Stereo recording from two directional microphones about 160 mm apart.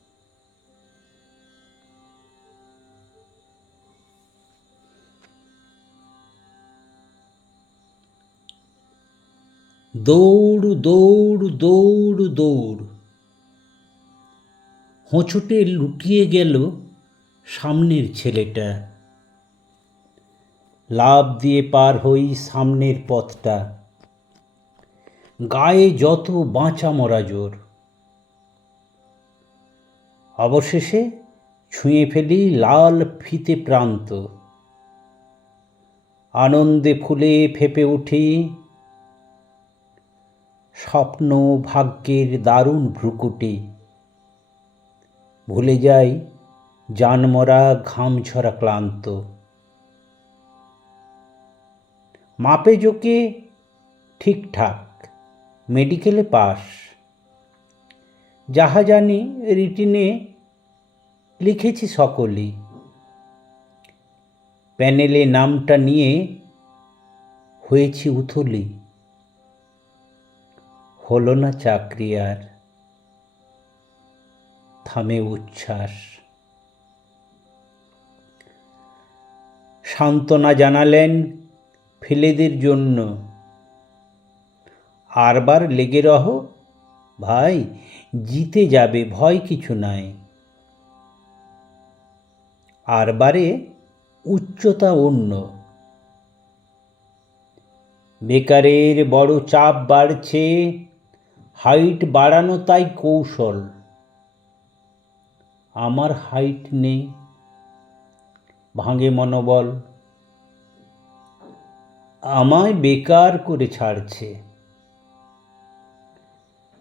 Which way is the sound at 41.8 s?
5° right (ahead or behind).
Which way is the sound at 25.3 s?
20° right (ahead or behind).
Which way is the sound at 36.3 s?
30° right (ahead or behind).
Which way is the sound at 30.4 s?
5° right (ahead or behind).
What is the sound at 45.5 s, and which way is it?
Speech, 5° right (ahead or behind).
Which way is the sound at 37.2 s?
5° right (ahead or behind).